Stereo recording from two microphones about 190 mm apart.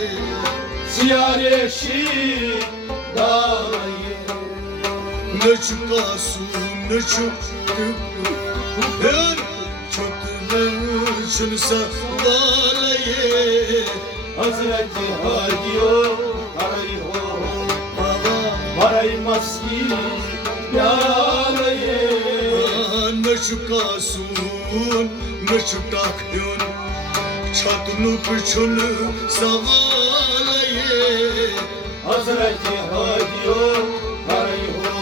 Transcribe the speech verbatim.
Ziyareşi dağlayı Nıçka su nıçıktı Her çöktüğünü sağlayı Hazreti Hadiyo Harayı ho Haray maski yalayı Nıçka su nıçıktı Çatını kıçını sağlayı Hazreti Hadiyo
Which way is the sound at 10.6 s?
60° right (ahead or behind).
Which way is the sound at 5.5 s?
60° right (ahead or behind).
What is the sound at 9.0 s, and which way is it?
Music, 60° right (ahead or behind).